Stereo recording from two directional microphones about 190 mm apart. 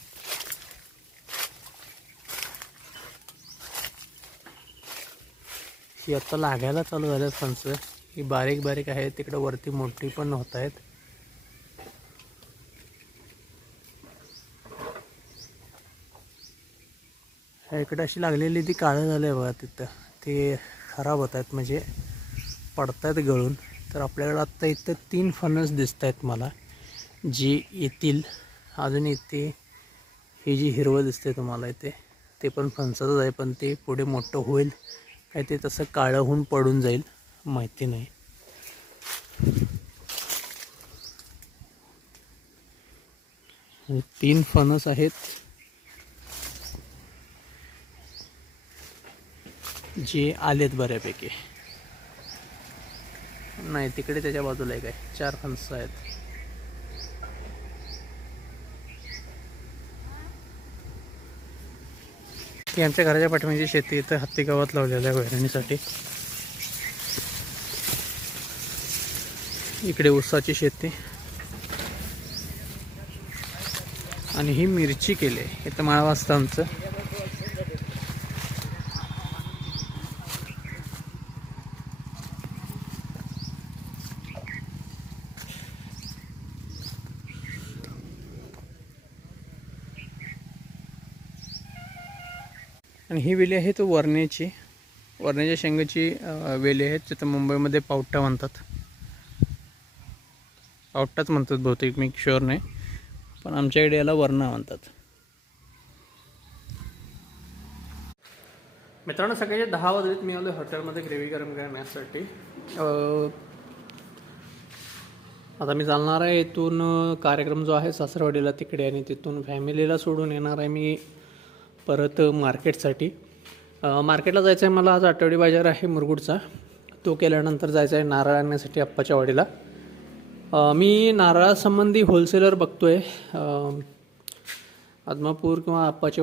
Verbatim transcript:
ही आता लागायला चालू झालं फणस. ही बारीक बारीक आहे, तिकडे वरती मोठी पण होत आहेत. इकडे अशी लागलेली ती काळं झालं बघा, तिथं ते खराब होत आहेत म्हणजे पडत आहेत गळून. तर आपल्याकडे आत्ता इथं तीन फणस दिसत आहेत मला, जी येतील अजून. इथे हे जी हिरवं दिसते तुम्हाला इथे, ते पण फणसाचंच आहे, पण ते पुढे मोठं होईल काय ते तसं काळं होऊन पडून जाईल माहिती नाही. तीन फणस आहेत जे आलेत बऱ्यापैकी. नाही तिकडे त्याच्या बाजूला एक आहे, चार फणस आहेत. ती आमच्या घराच्या पाठीमागची शेती इथं हत्ती गावात लावलेलं आहे वैरणीसाठी. इकडे ऊसाची शेती आणि ही मिरची केली आहे. इथं माळवा असतं आमचं. आणि ही वेली आहे तो वरण्याची, वरण्याच्या शेंगाची वेली आहेत, तिथं मुंबईमध्ये पावटा म्हणतात. पावटाच म्हणतात बहुतेक, मी शुअर नाही, पण आमच्याकडे याला वरणा म्हणतात. मित्रांनो सकाळचे दहा वाजलेत. मी आलो हॉटेलमध्ये ग्रेव्ही गरम करण्यासाठी. आता मी चालणार आहे इथून, कार्यक्रम जो आहे सासरवाडीला तिकडे, आणि तिथून फॅमिलीला सोडून येणार आहे मी परत मार्केटसाठी. मार्केटला जायचं आहे मला. आज आठवडी बाजार आहे मुरगुडचा, तो केल्यानंतर जायचं आहे नारळ आणण्यासाठी आप्पाच्या वाडीला. मी नारळासंबंधी होलसेलर बघतो आहे, आदमापूर किंवा आप्पाच्या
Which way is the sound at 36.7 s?
25° left (ahead or behind).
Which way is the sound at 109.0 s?
15° left (ahead or behind).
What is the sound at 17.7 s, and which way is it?
Speech, 15° left (ahead or behind).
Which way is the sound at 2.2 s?
5° left (ahead or behind).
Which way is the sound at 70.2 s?
15° left (ahead or behind).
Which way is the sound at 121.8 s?
40° right (ahead or behind).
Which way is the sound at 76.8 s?
60° left (ahead or behind).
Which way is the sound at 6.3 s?
5° left (ahead or behind).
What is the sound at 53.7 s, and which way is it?
Speech, 5° left (ahead or behind).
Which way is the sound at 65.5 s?
25° left (ahead or behind).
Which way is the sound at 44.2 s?
45° left (ahead or behind).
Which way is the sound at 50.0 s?
35° left (ahead or behind).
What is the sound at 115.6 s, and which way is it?
Mantra, 10° right (ahead or behind).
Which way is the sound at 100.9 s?
10° left (ahead or behind).